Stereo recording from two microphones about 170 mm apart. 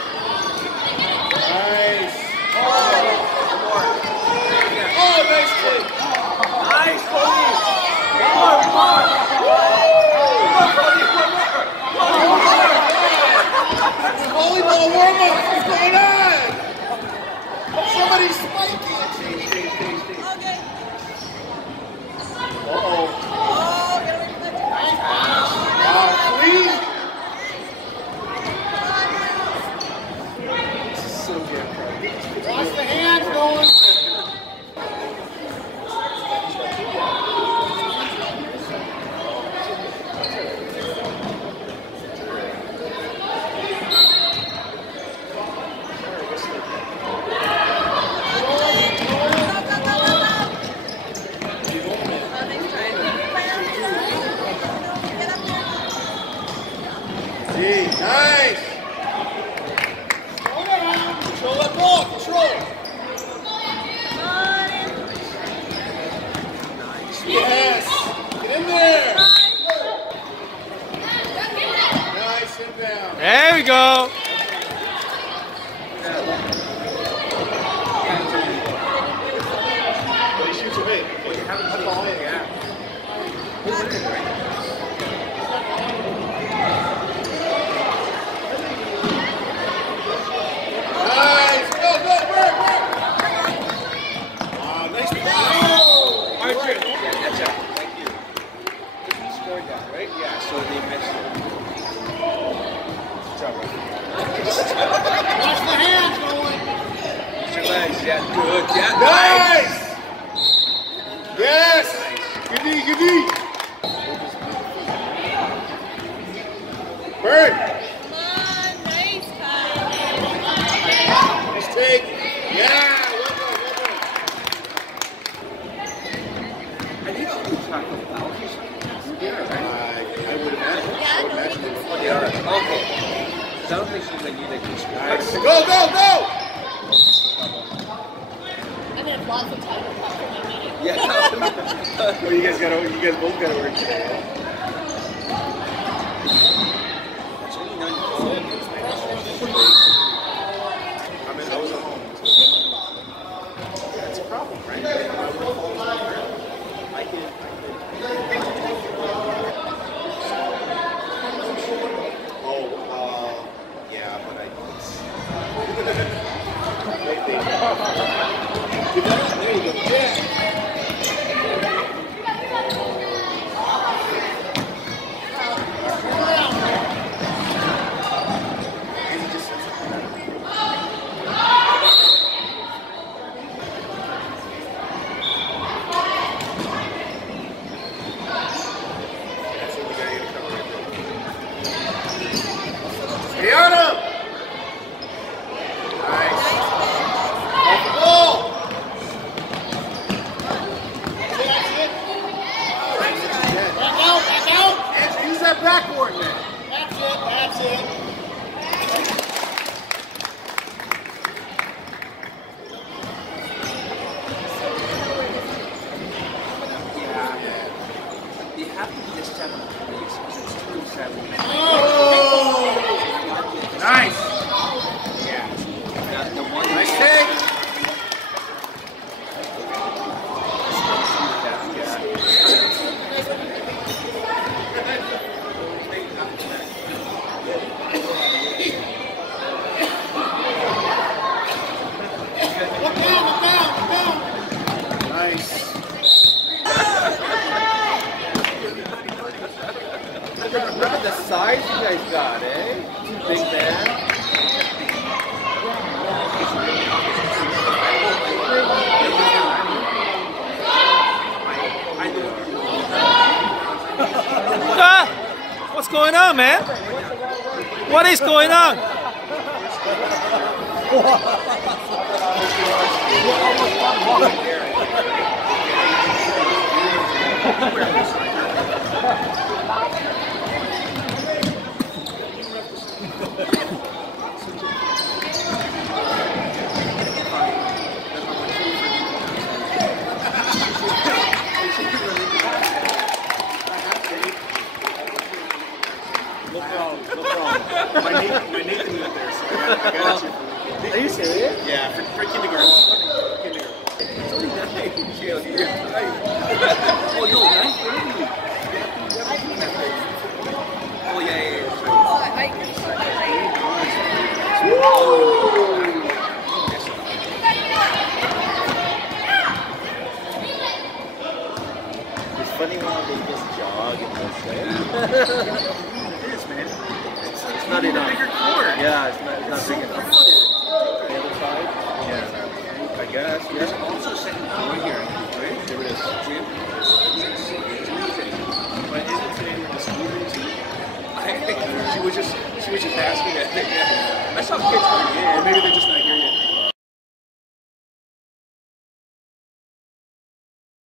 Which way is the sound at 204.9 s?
20° left (ahead or behind).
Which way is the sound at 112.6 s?
25° left (ahead or behind).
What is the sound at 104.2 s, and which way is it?
Chatter, centre (ahead or behind).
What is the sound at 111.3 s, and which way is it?
Music, 20° left (ahead or behind).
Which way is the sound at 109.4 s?
20° left (ahead or behind).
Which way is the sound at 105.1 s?
Centre (ahead or behind).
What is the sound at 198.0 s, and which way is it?
Basketball bounce, 25° left (ahead or behind).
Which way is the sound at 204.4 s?
30° left (ahead or behind).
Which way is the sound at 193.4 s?
15° left (ahead or behind).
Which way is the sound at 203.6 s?
30° left (ahead or behind).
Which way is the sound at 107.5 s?
Centre (ahead or behind).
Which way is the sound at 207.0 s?
40° left (ahead or behind).